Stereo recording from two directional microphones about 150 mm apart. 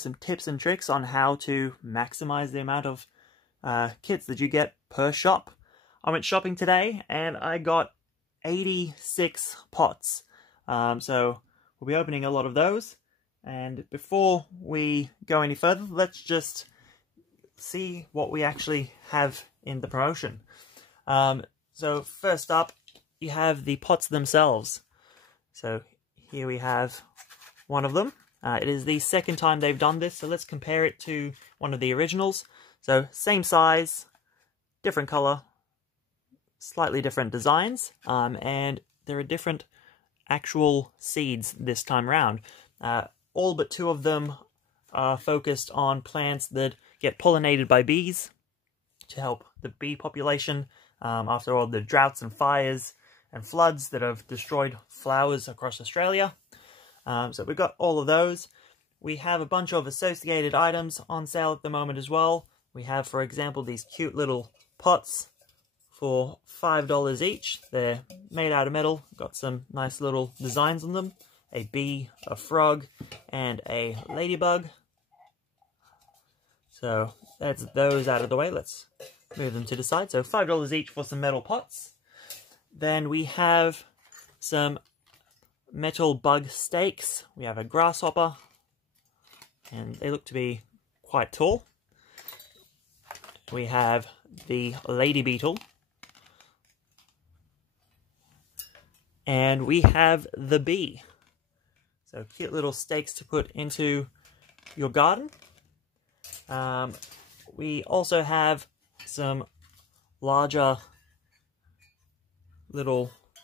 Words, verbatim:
some tips and tricks on how to maximize the amount of uh, kits that you get per shop. I went shopping today and I got eighty-six pots. Um, so we'll be opening a lot of those. And before we go any further, let's just see what we actually have in the promotion. Um, so first up, you have the pots themselves. So here we have one of them. Uh, it is the second time they've done this, so let's compare it to one of the originals. So same size, different color, slightly different designs, um, and there are different actual seeds this time around. Uh, all but two of them are focused on plants that get pollinated by bees to help the bee population um, after all the droughts and fires and floods that have destroyed flowers across Australia. Um, so we've got all of those. We have a bunch of associated items on sale at the moment as well. We have, for example, these cute little pots for five dollars each. They're made out of metal, got some nice little designs on them. A bee, a frog, and a ladybug. So that's those out of the way. Let's move them to the side. So five dollars each for some metal pots. Then we have some metal bug stakes. We have a grasshopper, and they look to be quite tall. We have the lady beetle. And we have the bee. So cute little stakes to put into your garden. Um, we also have some larger little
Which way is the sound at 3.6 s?
30° left (ahead or behind).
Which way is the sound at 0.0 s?
30° left (ahead or behind).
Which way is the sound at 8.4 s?
25° left (ahead or behind).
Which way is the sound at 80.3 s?
10° left (ahead or behind).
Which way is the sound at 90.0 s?
50° left (ahead or behind).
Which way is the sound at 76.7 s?
35° left (ahead or behind).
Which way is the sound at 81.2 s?
30° left (ahead or behind).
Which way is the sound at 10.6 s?
40° left (ahead or behind).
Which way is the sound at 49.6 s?
10° left (ahead or behind).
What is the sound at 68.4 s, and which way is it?
Speech, 35° left (ahead or behind).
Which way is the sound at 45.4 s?
35° left (ahead or behind).